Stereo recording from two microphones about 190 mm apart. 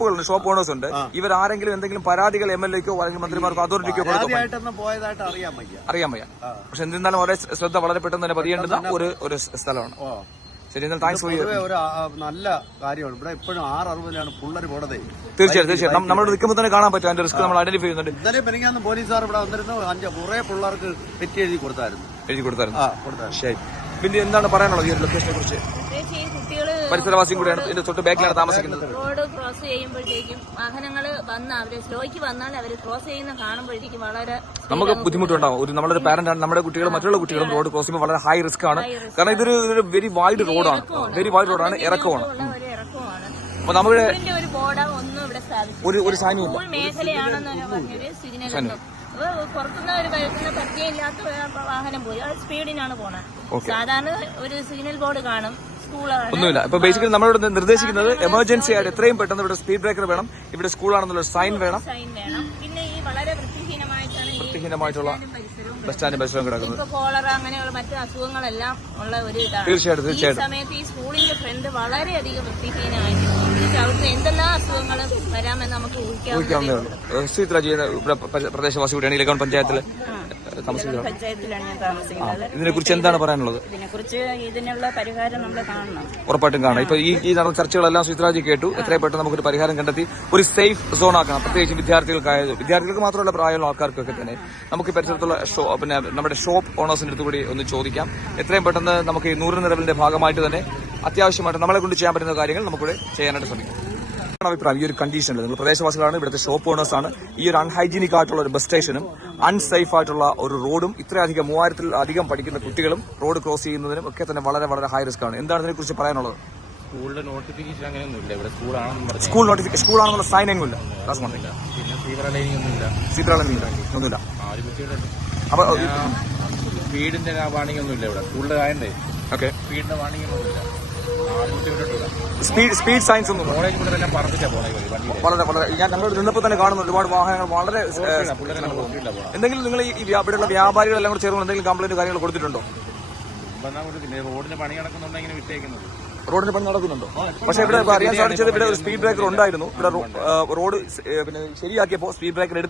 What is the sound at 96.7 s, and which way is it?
Speech, 5° right (ahead or behind).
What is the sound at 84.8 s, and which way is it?
A man's voice, 5° right (ahead or behind).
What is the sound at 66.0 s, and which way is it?
A man's voice, 10° right (ahead or behind).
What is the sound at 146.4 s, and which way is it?
A man's voice, 20° right (ahead or behind).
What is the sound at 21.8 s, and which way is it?
A man's voice, 10° right (ahead or behind).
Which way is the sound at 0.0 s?
15° right (ahead or behind).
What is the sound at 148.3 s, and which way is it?
A man's voice, 10° right (ahead or behind).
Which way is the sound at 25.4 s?
5° right (ahead or behind).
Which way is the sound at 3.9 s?
Centre (ahead or behind).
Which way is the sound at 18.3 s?
55° left (ahead or behind).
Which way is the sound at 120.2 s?
15° right (ahead or behind).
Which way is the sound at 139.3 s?
Centre (ahead or behind).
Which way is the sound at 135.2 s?
15° right (ahead or behind).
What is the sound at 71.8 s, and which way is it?
A man's voice, 5° right (ahead or behind).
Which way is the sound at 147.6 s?
Centre (ahead or behind).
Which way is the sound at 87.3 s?
5° right (ahead or behind).